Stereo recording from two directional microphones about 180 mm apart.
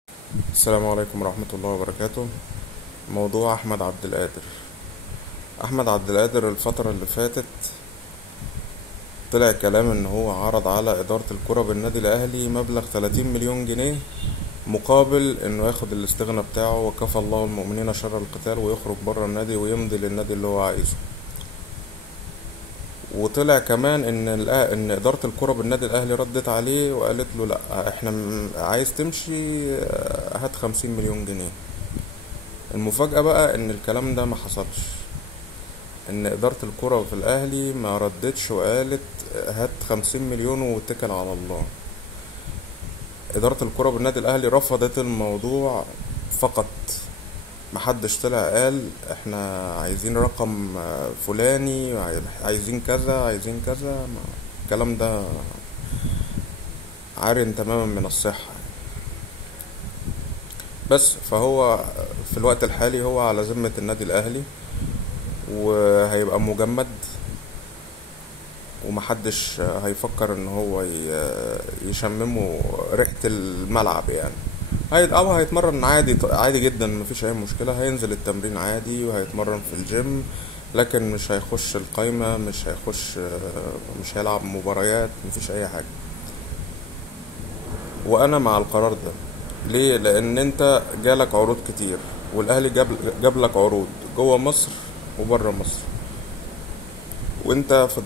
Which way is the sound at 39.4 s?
25° left (ahead or behind).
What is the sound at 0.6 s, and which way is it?
Speech, 30° left (ahead or behind).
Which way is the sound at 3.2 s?
25° left (ahead or behind).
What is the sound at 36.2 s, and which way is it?
Speech, 25° left (ahead or behind).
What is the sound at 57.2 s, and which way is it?
Speech, 25° left (ahead or behind).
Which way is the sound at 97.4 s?
25° left (ahead or behind).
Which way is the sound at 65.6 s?
25° left (ahead or behind).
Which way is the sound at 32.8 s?
25° left (ahead or behind).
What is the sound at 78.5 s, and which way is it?
Speech, 25° left (ahead or behind).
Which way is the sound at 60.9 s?
25° left (ahead or behind).